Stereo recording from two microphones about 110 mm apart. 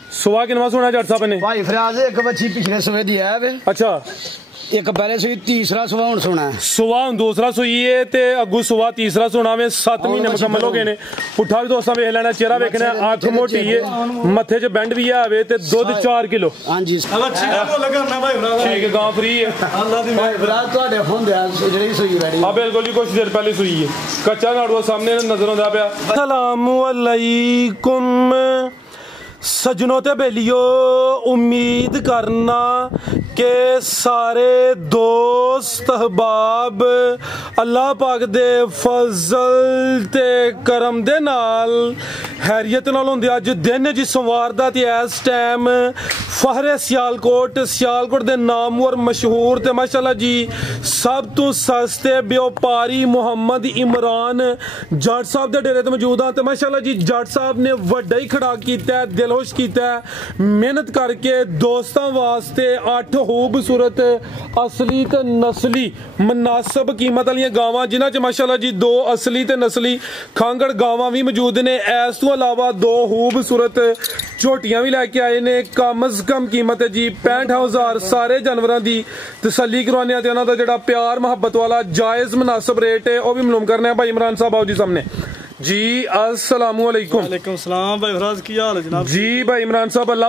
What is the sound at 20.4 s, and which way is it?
A man's voice, 40° right (ahead or behind).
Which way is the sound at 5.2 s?
55° right (ahead or behind).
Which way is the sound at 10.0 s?
45° right (ahead or behind).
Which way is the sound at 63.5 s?
50° right (ahead or behind).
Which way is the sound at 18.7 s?
10° right (ahead or behind).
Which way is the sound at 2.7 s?
45° right (ahead or behind).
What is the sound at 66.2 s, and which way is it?
A man's voice, 65° right (ahead or behind).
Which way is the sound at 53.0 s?
30° right (ahead or behind).